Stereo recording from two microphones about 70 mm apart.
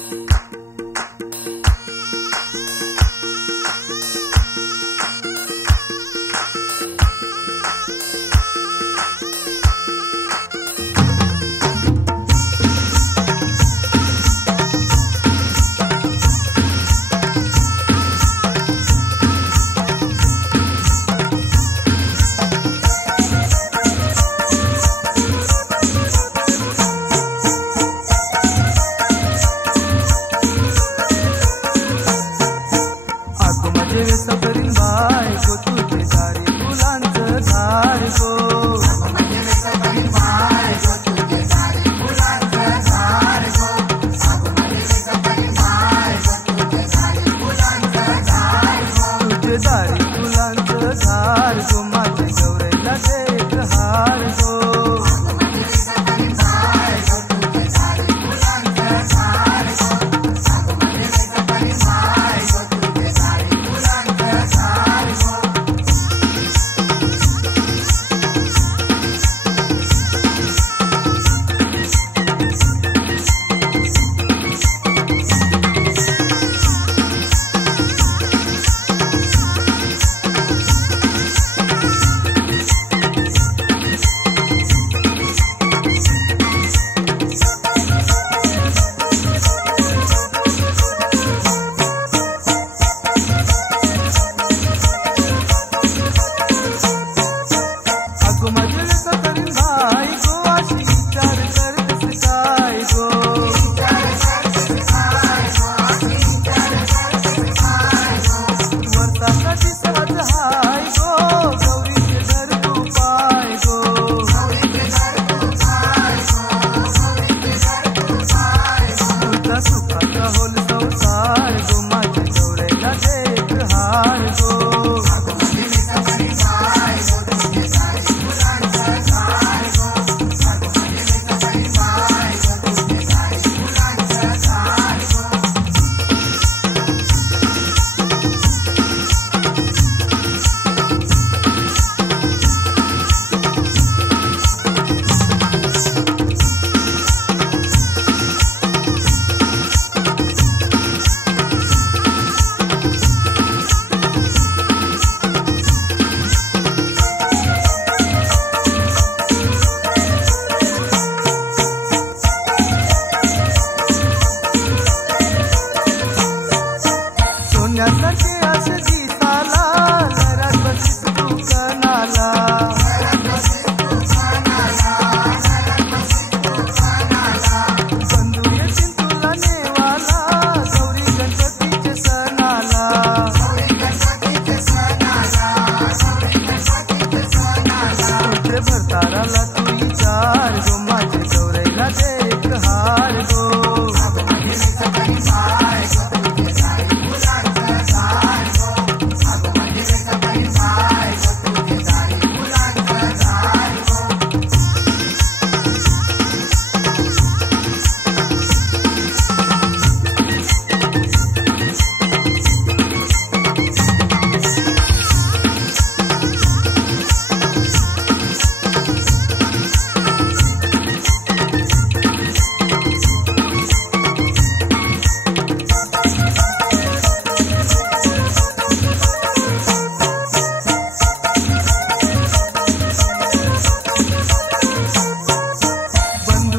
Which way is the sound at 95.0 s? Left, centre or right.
Right.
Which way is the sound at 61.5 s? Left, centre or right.
Right.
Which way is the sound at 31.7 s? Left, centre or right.
Right.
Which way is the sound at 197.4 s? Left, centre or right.
Right.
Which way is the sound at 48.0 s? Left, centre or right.
Right.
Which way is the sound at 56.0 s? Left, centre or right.
Right.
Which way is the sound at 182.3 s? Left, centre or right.
Right.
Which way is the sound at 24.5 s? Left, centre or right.
Right.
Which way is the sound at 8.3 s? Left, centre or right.
Right.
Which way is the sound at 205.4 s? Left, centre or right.
Right.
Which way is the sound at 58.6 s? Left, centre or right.
Right.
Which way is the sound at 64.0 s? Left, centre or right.
Right.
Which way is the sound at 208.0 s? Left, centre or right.
Right.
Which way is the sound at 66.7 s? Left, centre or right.
Right.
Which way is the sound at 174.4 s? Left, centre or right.
Right.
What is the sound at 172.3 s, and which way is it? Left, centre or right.
Music, right.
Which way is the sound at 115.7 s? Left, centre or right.
Right.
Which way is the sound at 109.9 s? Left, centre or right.
Right.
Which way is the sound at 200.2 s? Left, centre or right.
Right.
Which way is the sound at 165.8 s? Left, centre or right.
Right.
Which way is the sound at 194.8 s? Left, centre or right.
Right.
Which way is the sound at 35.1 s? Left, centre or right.
Right.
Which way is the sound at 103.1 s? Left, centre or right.
Right.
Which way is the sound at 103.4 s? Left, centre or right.
Right.